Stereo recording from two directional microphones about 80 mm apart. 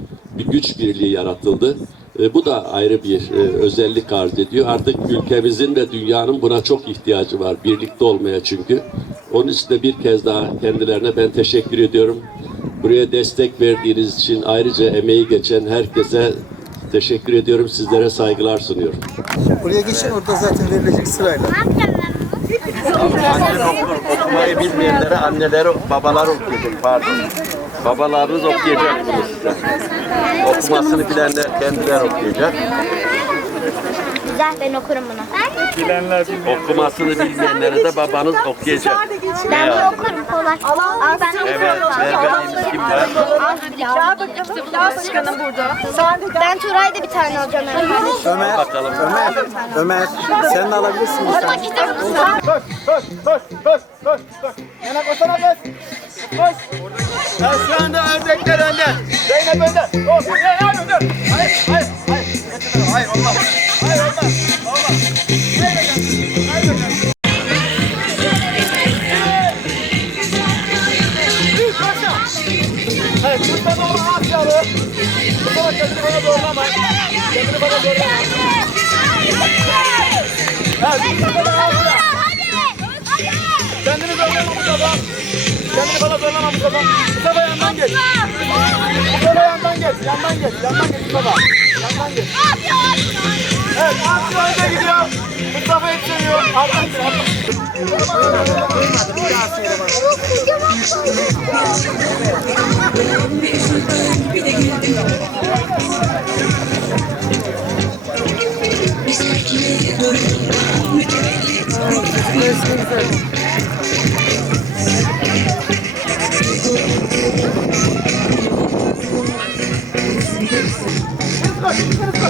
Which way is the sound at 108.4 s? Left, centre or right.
Right.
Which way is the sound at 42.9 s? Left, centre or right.
Centre.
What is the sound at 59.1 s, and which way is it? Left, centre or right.
Speech, left.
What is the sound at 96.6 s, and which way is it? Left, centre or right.
Speech, centre.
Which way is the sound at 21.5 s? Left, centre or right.
Centre.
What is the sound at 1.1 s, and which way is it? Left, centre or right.
A man's voice, right.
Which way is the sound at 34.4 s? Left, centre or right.
Centre.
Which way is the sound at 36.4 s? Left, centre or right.
Centre.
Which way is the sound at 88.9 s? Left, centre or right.
Centre.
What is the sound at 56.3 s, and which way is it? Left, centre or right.
Speech, left.